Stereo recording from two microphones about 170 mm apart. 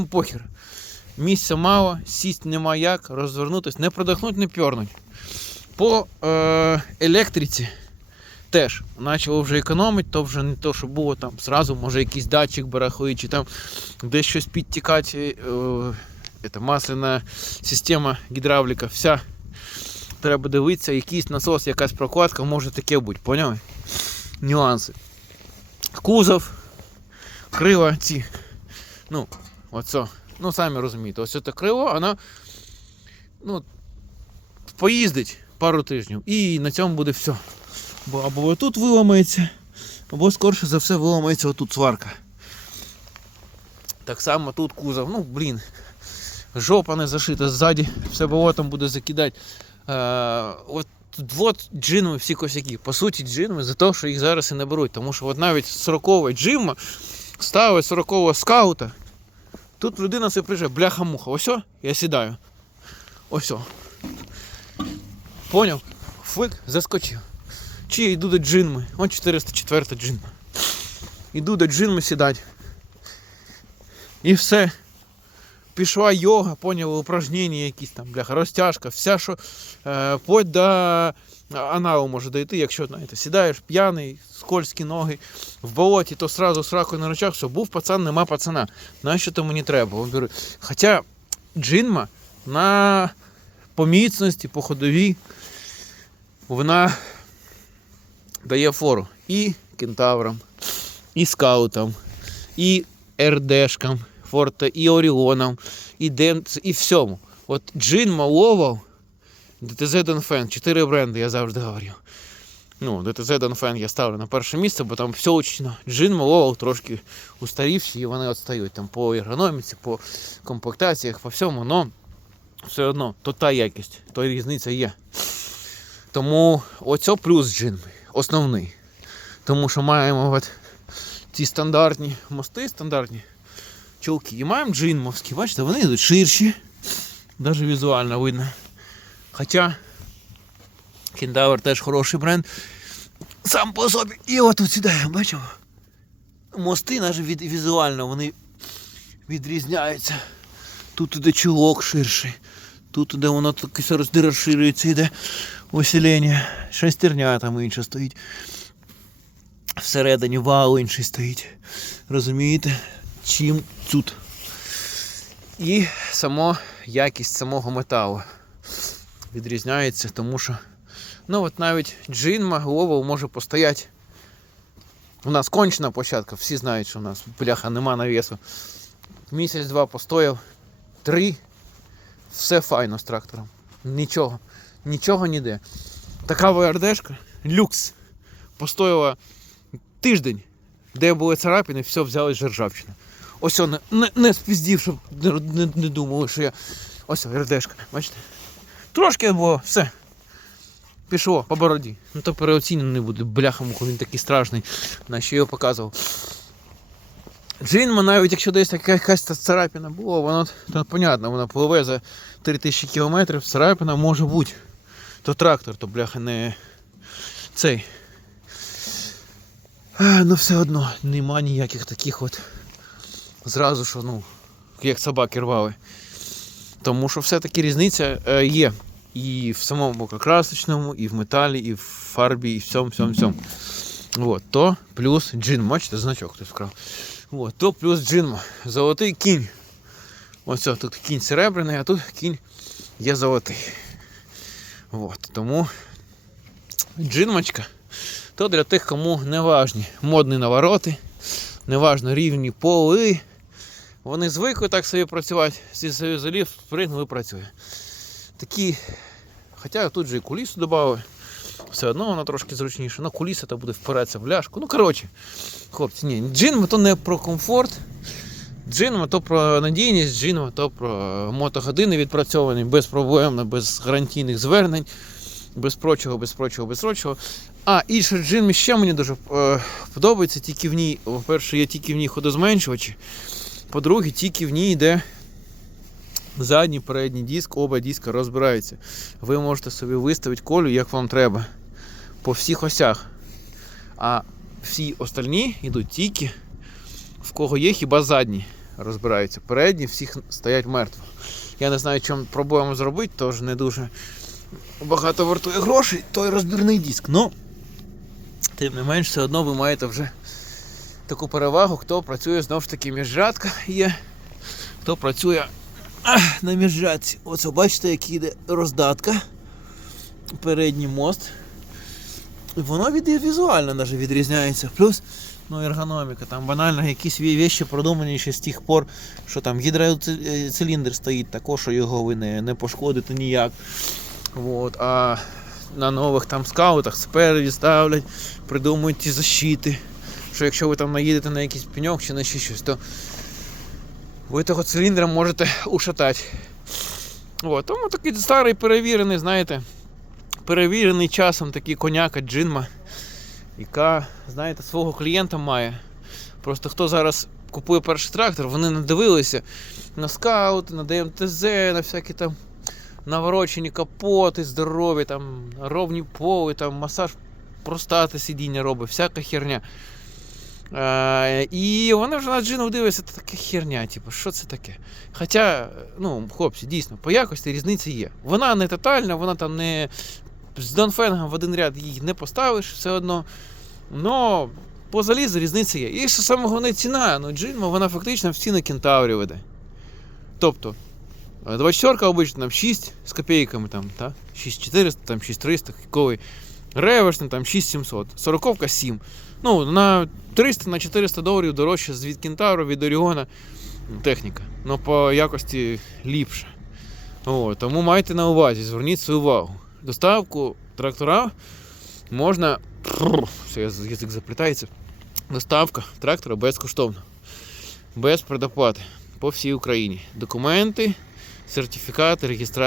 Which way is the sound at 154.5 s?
10° left (ahead or behind).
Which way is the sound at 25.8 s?
10° left (ahead or behind).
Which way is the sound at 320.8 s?
30° right (ahead or behind).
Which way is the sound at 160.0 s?
15° right (ahead or behind).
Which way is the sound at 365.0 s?
5° left (ahead or behind).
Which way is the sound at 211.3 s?
20° left (ahead or behind).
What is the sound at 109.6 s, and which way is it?
Speech, 5° left (ahead or behind).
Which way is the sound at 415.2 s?
5° left (ahead or behind).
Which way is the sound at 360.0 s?
20° left (ahead or behind).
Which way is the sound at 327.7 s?
20° right (ahead or behind).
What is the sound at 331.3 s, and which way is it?
Speech, centre (ahead or behind).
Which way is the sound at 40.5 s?
15° right (ahead or behind).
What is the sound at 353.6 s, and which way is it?
Speech, 15° left (ahead or behind).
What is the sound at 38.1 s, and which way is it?
Speech, 40° right (ahead or behind).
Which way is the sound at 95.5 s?
10° left (ahead or behind).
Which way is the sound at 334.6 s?
20° left (ahead or behind).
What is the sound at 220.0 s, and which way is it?
Speech, 25° left (ahead or behind).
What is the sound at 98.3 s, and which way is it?
Speech, 5° left (ahead or behind).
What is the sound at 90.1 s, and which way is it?
Speech, 25° left (ahead or behind).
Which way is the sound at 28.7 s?
Centre (ahead or behind).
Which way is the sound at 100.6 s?
5° right (ahead or behind).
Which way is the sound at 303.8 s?
10° left (ahead or behind).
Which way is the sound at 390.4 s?
15° left (ahead or behind).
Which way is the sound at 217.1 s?
10° left (ahead or behind).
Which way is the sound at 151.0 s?
15° left (ahead or behind).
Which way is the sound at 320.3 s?
15° right (ahead or behind).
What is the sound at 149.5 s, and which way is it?
Speech, 25° left (ahead or behind).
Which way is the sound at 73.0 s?
20° left (ahead or behind).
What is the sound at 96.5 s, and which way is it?
Speech, 5° left (ahead or behind).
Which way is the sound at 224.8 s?
5° left (ahead or behind).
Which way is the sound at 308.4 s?
Centre (ahead or behind).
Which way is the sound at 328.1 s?
Centre (ahead or behind).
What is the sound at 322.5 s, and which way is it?
Speech, 20° right (ahead or behind).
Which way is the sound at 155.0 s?
Centre (ahead or behind).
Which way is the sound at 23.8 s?
15° left (ahead or behind).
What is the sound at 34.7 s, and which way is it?
Speech, 5° left (ahead or behind).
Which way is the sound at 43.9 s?
10° left (ahead or behind).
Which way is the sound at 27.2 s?
5° left (ahead or behind).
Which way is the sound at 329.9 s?
65° right (ahead or behind).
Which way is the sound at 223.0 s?
25° left (ahead or behind).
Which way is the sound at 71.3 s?
20° left (ahead or behind).